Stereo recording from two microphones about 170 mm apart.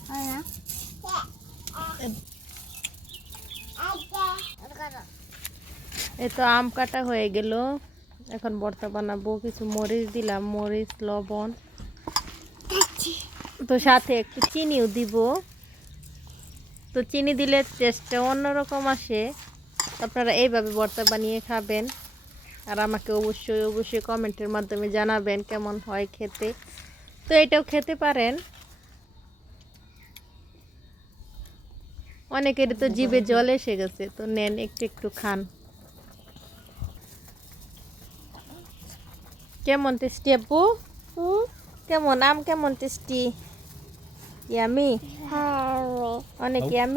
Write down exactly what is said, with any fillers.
อะไรนะএই তো আম কাটা হয়ে গেল। এখন ভর্তা বানাবো। কিছু মরিচ দিলাম, মরিচ লবণ, তো সাথে একটু চিনিও দিব। তো চিনি দিলে টেস্টটা অন্যরকম আসে। আপনারা এইভাবে ভর্তা বানিয়ে খাবেন, আর আমাকে অবশ্যই অবশ্যই কমেন্টের মাধ্যমে জানাবেন কেমন হয় খেতে। তো এটাও খেতে পারেন। অনেকের তো জিভে জল এসে গেছে, তো নেন একটু একটু খান। কেমন টেস্টি আপু? কেমন আম? কেমন টেস্টি? ইয়ামি? অনেক ইয়ামি।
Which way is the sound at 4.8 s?
20° left (ahead or behind).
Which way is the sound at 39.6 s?
5° right (ahead or behind).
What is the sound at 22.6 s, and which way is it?
Speech, 10° right (ahead or behind).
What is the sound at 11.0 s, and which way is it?
Stir, 5° right (ahead or behind).